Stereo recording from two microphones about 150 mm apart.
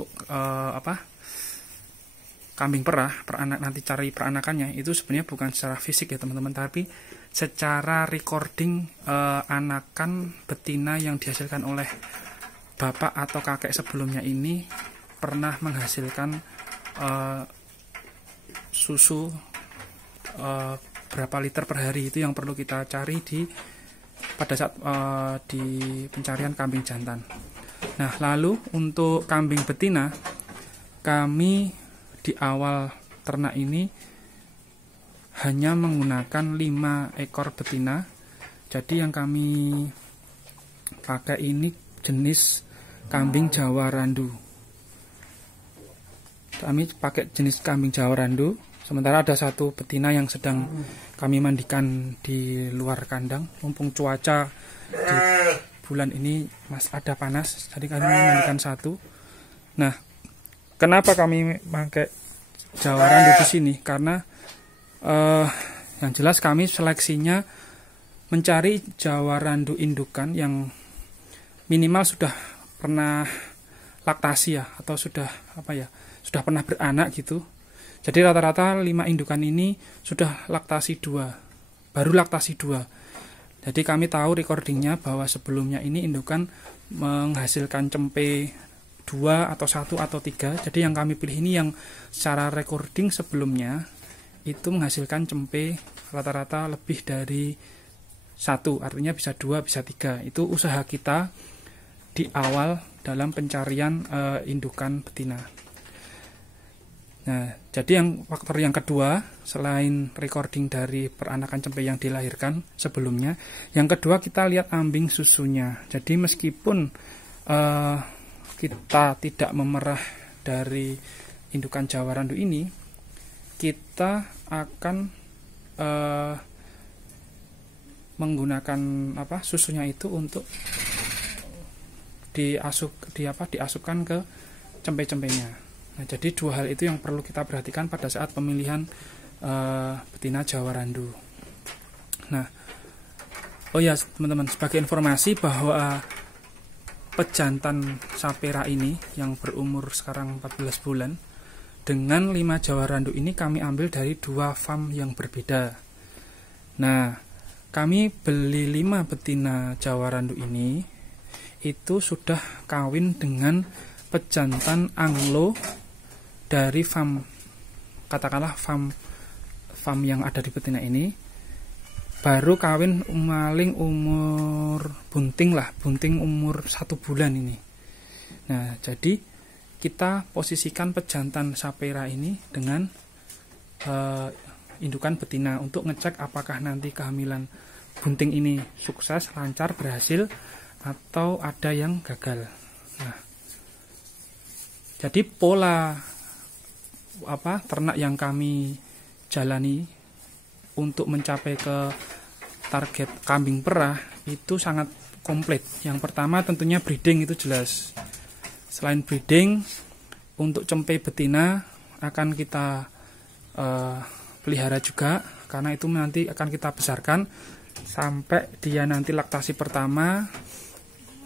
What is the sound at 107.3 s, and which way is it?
Speech, centre (ahead or behind).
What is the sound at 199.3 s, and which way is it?
Speech, centre (ahead or behind).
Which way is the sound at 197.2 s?
Centre (ahead or behind).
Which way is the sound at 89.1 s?
5° left (ahead or behind).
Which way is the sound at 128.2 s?
Centre (ahead or behind).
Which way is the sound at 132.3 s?
Centre (ahead or behind).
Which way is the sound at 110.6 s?
5° left (ahead or behind).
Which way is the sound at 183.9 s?
Centre (ahead or behind).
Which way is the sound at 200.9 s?
Centre (ahead or behind).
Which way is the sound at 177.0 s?
5° left (ahead or behind).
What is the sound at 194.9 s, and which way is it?
Speech, 5° right (ahead or behind).